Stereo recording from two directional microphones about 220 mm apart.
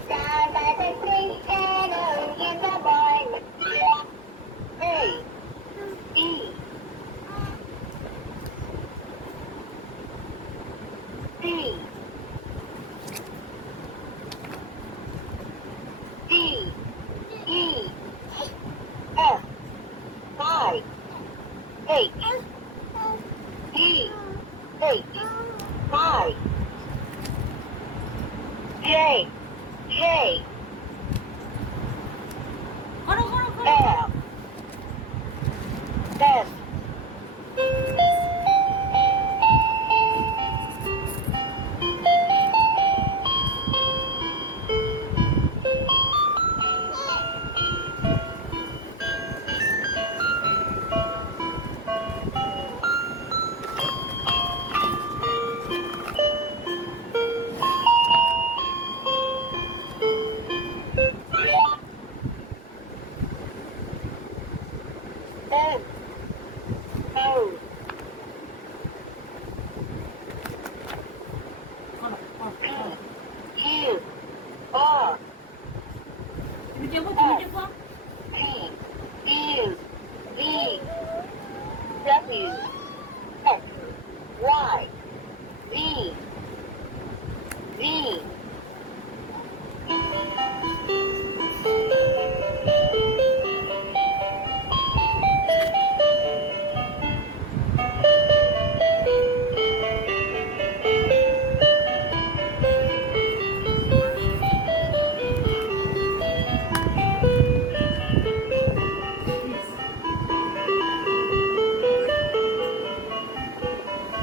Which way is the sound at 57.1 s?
10° right (ahead or behind).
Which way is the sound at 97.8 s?
25° right (ahead or behind).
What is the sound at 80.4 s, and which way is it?
Child singing, 20° right (ahead or behind).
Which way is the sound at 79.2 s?
20° right (ahead or behind).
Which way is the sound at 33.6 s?
15° right (ahead or behind).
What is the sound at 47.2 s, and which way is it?
Music, 25° right (ahead or behind).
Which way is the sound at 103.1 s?
25° right (ahead or behind).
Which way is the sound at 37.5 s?
25° right (ahead or behind).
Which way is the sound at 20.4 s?
15° right (ahead or behind).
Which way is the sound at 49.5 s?
15° right (ahead or behind).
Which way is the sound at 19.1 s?
15° right (ahead or behind).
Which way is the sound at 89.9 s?
25° right (ahead or behind).